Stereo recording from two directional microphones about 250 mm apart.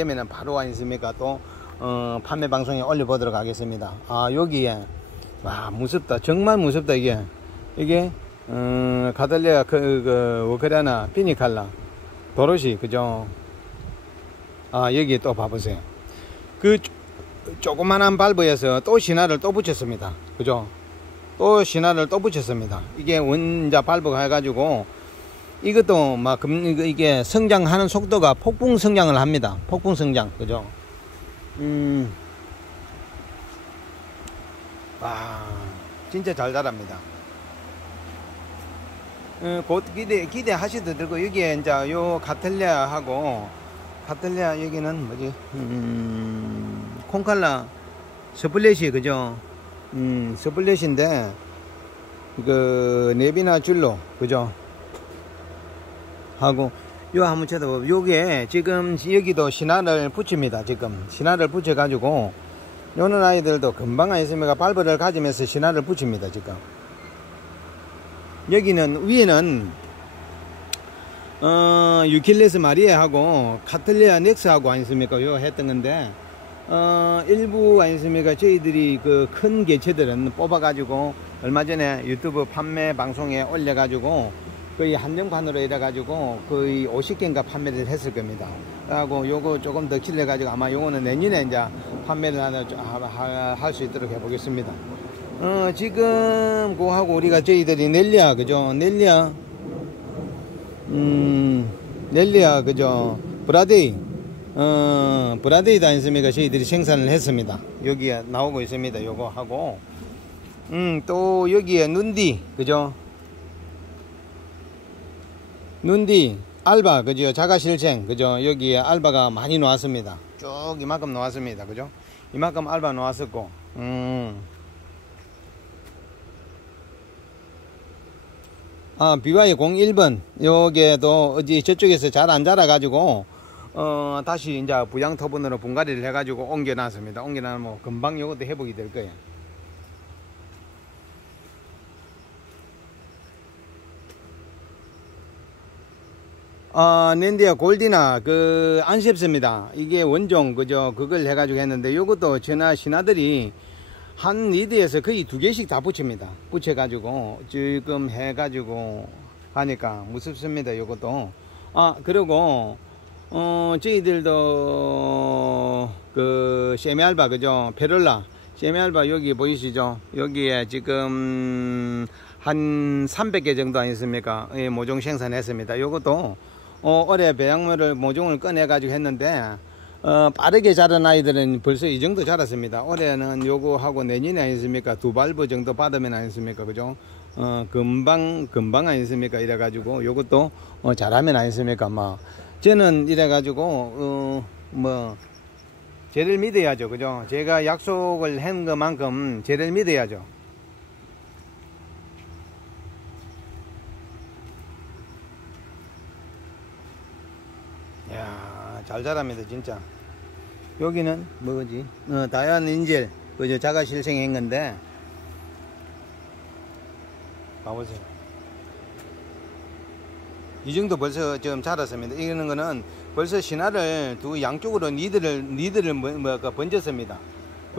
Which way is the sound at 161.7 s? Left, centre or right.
Left.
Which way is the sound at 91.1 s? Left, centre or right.
Centre.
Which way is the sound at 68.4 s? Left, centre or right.
Centre.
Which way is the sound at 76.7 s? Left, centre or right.
Left.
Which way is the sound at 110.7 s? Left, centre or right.
Centre.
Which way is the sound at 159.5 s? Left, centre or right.
Centre.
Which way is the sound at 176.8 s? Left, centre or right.
Left.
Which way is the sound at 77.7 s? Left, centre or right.
Left.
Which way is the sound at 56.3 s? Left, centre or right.
Centre.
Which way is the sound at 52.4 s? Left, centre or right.
Centre.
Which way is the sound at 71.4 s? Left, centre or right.
Left.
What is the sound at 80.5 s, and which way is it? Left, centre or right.
Speech, centre.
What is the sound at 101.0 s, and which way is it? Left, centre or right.
A man's voice, centre.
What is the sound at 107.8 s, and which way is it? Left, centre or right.
A man's voice, centre.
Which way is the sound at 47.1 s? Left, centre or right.
Centre.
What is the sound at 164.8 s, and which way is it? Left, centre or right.
Mantra, left.